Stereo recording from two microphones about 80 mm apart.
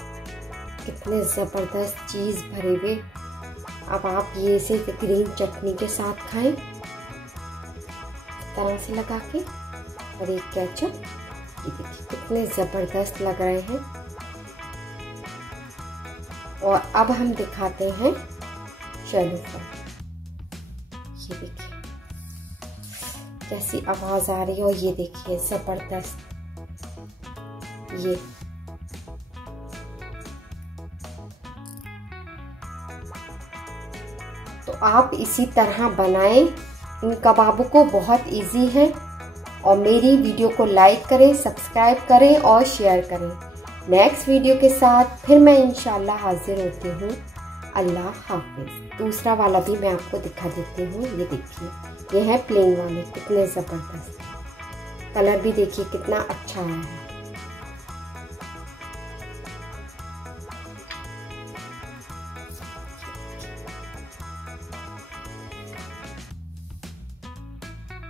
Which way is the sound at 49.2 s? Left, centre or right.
Right.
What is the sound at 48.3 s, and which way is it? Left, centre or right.
Speech, centre.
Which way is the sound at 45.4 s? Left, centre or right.
Right.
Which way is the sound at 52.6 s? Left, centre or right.
Centre.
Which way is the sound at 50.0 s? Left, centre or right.
Centre.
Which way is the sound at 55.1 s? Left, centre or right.
Right.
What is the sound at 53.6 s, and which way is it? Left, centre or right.
Music, centre.